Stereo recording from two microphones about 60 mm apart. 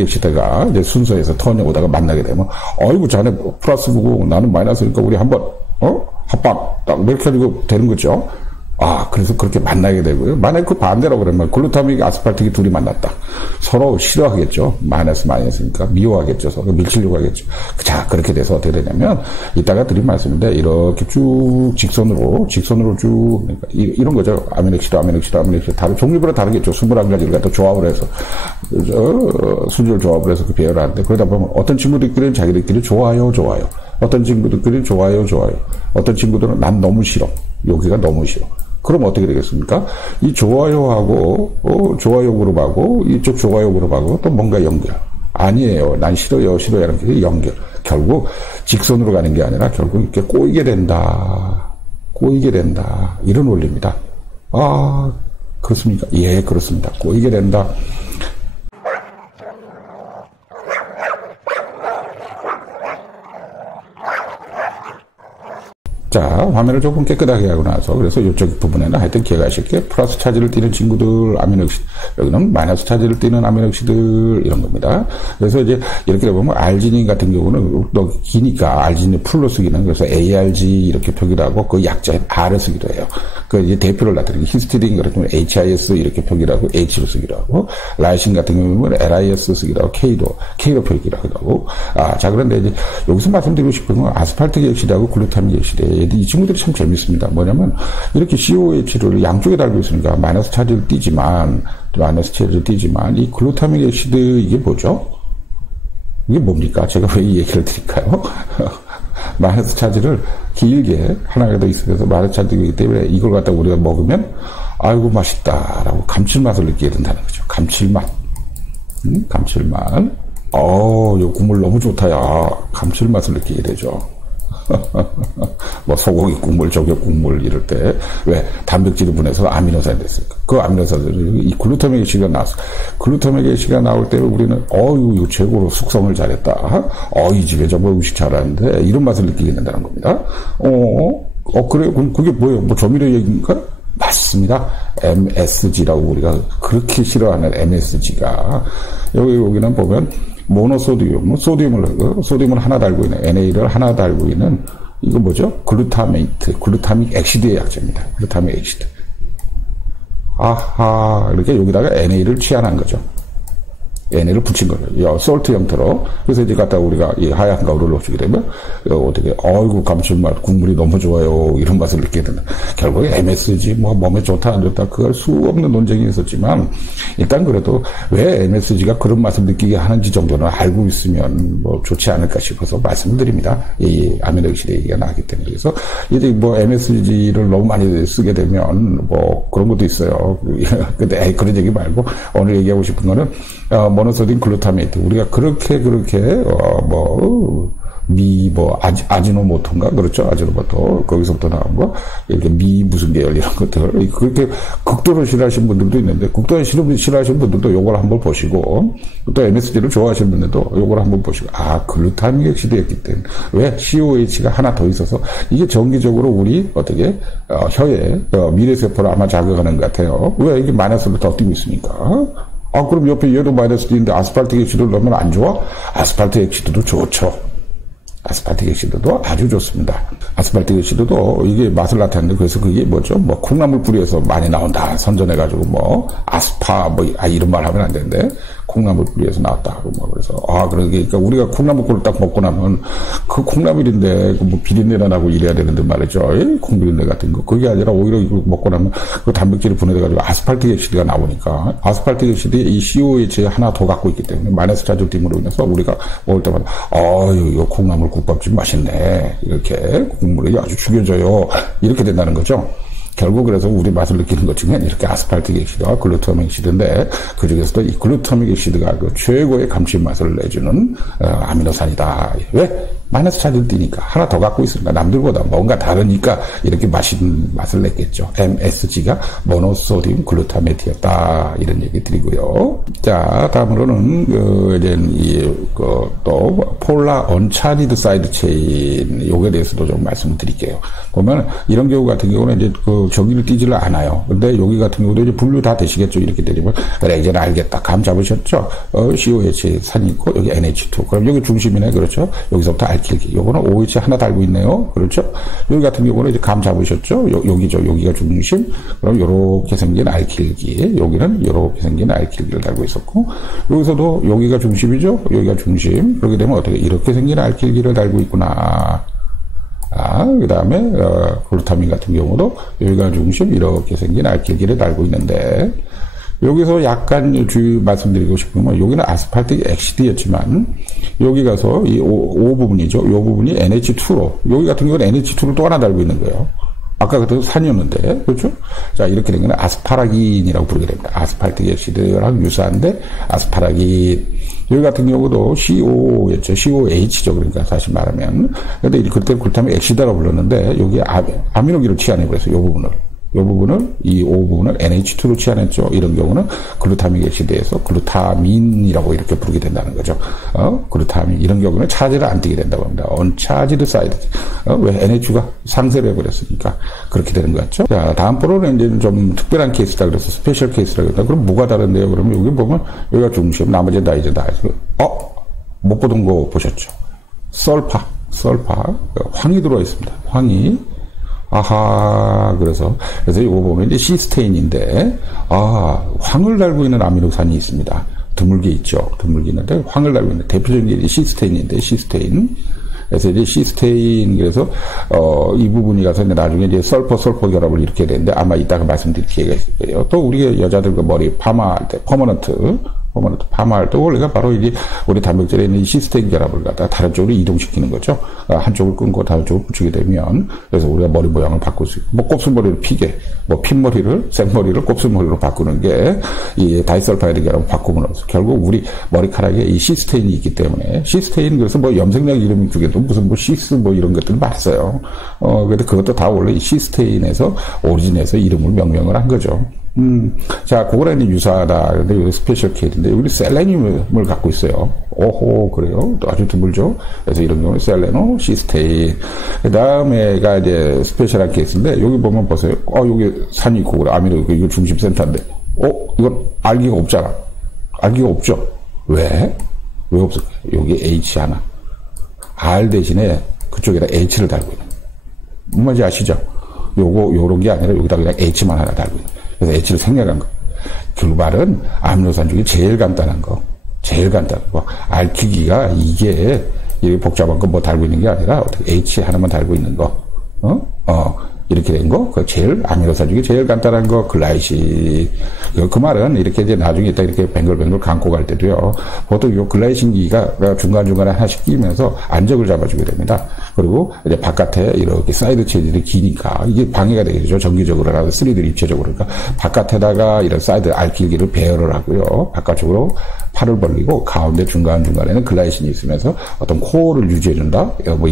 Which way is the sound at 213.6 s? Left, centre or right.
Right.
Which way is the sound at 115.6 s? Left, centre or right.
Right.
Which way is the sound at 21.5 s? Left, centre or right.
Right.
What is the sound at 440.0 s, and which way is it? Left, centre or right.
Speech, right.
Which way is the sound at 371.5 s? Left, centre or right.
Right.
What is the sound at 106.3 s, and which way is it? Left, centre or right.
Speech, right.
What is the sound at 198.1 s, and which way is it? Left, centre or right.
Speech, right.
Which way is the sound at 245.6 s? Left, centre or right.
Right.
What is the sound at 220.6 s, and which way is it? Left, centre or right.
Speech, right.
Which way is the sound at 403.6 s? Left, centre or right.
Right.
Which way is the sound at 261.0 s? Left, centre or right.
Right.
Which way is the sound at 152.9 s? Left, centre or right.
Right.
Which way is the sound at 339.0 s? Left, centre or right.
Right.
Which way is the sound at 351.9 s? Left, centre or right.
Right.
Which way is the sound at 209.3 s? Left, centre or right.
Right.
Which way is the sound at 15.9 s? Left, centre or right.
Right.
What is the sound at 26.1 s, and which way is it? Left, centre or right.
A man's voice, right.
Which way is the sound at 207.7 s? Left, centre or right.
Right.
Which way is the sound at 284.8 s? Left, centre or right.
Right.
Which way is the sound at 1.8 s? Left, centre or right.
Right.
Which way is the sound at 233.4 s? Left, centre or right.
Right.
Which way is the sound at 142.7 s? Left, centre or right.
Right.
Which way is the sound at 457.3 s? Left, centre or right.
Right.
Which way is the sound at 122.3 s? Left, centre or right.
Right.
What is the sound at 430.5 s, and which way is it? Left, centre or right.
Speech, right.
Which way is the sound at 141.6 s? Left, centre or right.
Right.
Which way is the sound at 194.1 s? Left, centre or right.
Right.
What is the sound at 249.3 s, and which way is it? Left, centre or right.
Speech, right.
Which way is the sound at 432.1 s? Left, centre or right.
Right.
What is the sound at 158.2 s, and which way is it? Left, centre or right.
Speech, right.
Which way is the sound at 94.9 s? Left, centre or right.
Right.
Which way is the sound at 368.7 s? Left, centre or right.
Right.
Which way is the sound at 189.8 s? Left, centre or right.
Right.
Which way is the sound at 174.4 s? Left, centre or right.
Right.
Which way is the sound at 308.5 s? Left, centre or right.
Right.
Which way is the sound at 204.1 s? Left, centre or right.
Right.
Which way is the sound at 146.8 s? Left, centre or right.
Right.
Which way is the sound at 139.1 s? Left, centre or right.
Right.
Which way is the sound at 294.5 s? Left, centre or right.
Right.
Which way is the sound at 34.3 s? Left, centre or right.
Right.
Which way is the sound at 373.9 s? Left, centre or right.
Right.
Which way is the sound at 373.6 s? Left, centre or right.
Right.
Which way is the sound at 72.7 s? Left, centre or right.
Right.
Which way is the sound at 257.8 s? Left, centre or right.
Right.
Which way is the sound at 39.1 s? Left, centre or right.
Right.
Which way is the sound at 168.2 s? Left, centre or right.
Right.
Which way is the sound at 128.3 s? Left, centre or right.
Right.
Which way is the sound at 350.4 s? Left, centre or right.
Right.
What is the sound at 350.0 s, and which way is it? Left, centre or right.
Speech, right.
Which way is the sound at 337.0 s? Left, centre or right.
Right.